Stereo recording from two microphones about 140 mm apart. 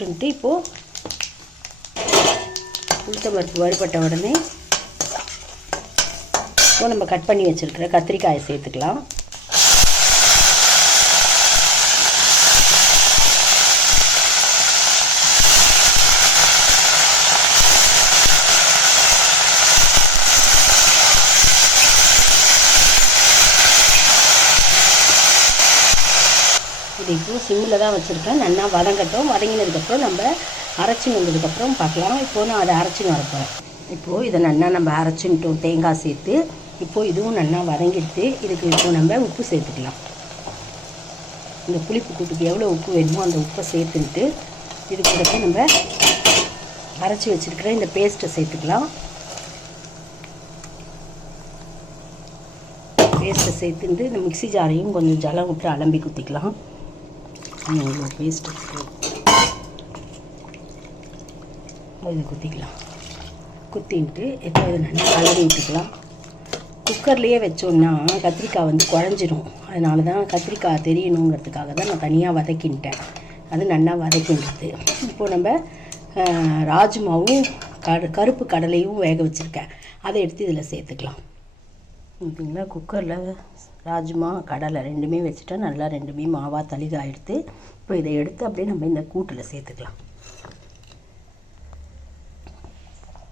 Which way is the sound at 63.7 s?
15° left (ahead or behind).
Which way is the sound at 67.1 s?
Centre (ahead or behind).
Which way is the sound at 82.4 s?
Centre (ahead or behind).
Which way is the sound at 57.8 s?
5° right (ahead or behind).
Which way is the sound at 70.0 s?
Centre (ahead or behind).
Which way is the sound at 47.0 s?
Centre (ahead or behind).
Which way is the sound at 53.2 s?
Centre (ahead or behind).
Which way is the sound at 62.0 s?
10° left (ahead or behind).